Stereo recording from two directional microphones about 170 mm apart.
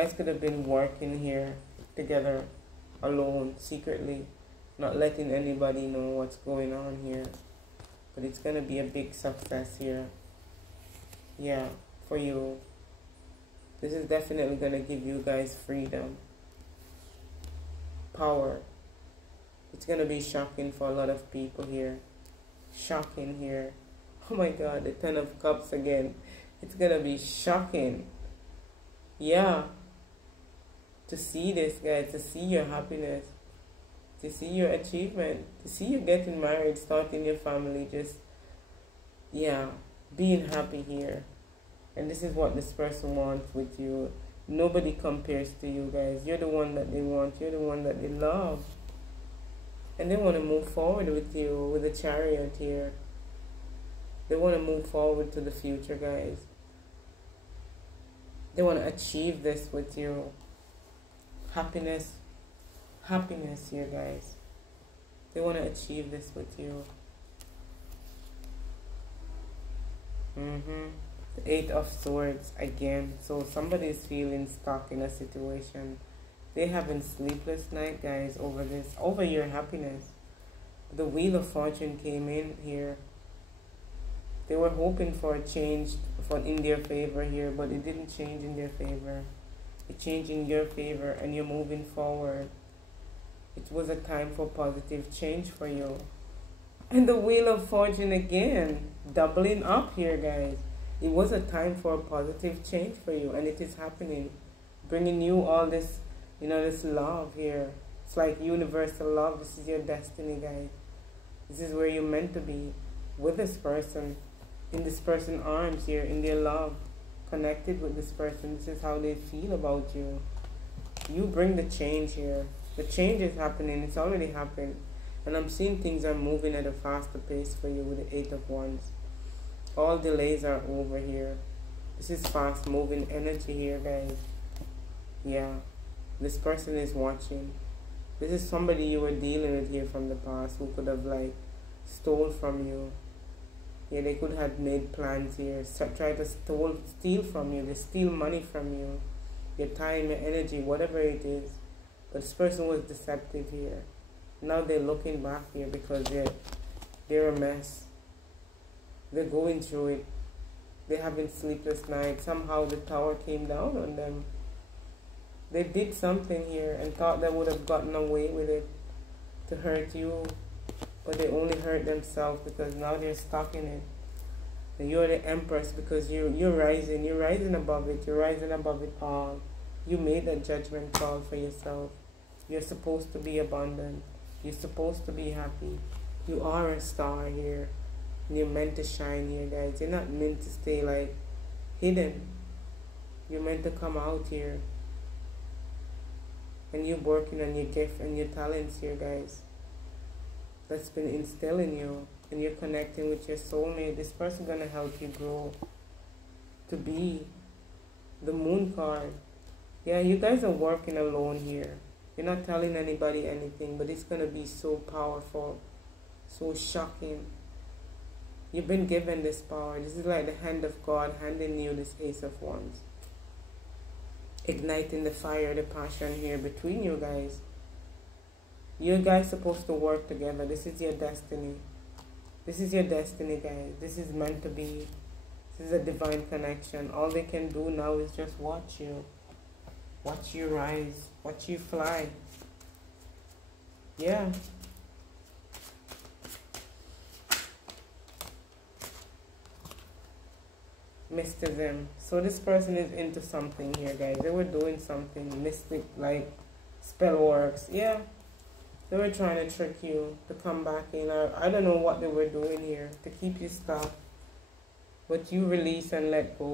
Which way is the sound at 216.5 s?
15° right (ahead or behind).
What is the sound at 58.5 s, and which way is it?
Speech, 15° right (ahead or behind).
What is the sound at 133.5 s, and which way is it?
Speech, 15° right (ahead or behind).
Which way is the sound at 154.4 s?
20° right (ahead or behind).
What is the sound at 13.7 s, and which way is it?
Speech, 20° right (ahead or behind).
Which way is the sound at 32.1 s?
10° right (ahead or behind).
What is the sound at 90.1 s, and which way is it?
Speech, 10° right (ahead or behind).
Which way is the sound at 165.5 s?
15° right (ahead or behind).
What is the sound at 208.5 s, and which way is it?
Speech, 15° right (ahead or behind).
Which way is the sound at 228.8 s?
15° right (ahead or behind).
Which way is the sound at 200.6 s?
15° right (ahead or behind).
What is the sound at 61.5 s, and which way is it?
Speech, 15° right (ahead or behind).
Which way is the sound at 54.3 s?
20° right (ahead or behind).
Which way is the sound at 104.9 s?
15° right (ahead or behind).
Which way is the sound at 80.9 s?
15° right (ahead or behind).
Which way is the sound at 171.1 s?
15° right (ahead or behind).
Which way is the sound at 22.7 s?
15° right (ahead or behind).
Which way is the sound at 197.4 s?
20° right (ahead or behind).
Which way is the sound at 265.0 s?
15° right (ahead or behind).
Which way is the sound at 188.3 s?
20° right (ahead or behind).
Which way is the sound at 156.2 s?
15° right (ahead or behind).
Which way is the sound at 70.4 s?
15° right (ahead or behind).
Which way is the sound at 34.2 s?
10° right (ahead or behind).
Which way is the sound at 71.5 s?
10° right (ahead or behind).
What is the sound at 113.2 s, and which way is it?
Speech, 10° right (ahead or behind).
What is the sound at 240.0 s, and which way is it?
Speech, 15° right (ahead or behind).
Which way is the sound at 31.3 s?
30° right (ahead or behind).